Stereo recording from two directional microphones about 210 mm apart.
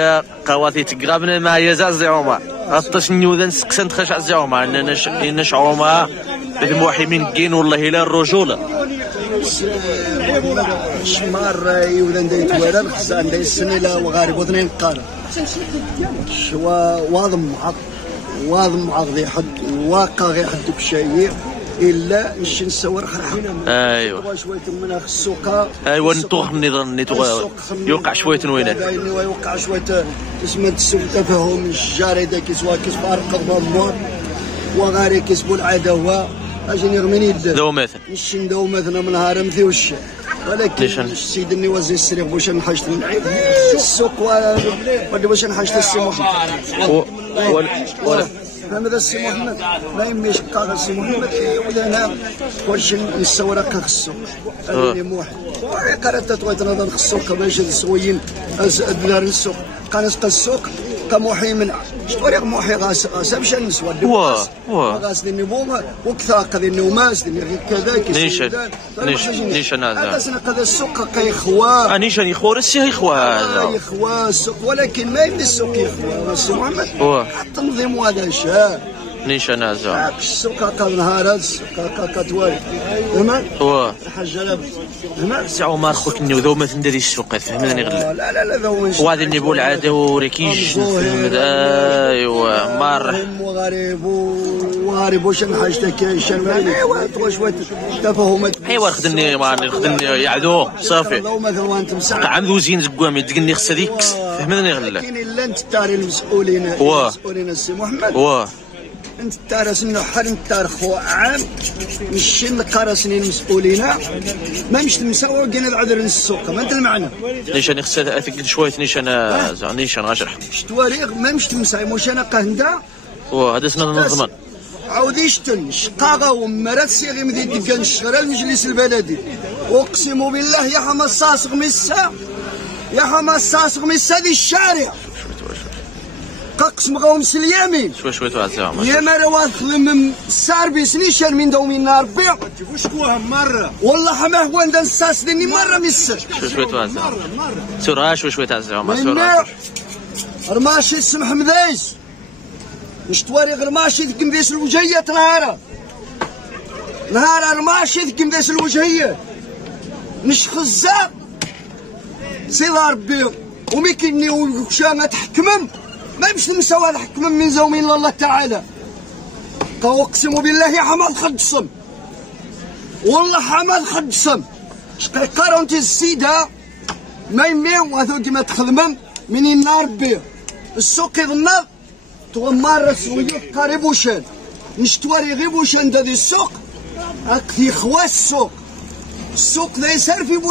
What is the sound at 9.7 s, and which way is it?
A man's voice, 25° right (ahead or behind).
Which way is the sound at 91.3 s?
Centre (ahead or behind).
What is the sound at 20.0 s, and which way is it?
A man's voice, 20° right (ahead or behind).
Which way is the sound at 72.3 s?
15° right (ahead or behind).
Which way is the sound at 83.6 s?
Centre (ahead or behind).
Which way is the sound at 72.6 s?
Centre (ahead or behind).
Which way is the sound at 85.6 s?
Centre (ahead or behind).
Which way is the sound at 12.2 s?
20° right (ahead or behind).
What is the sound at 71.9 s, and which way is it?
A man's voice, 5° right (ahead or behind).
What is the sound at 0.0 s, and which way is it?
A man's voice, centre (ahead or behind).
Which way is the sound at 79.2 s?
5° right (ahead or behind).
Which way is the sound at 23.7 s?
5° right (ahead or behind).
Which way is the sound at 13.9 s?
25° right (ahead or behind).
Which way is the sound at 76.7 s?
5° right (ahead or behind).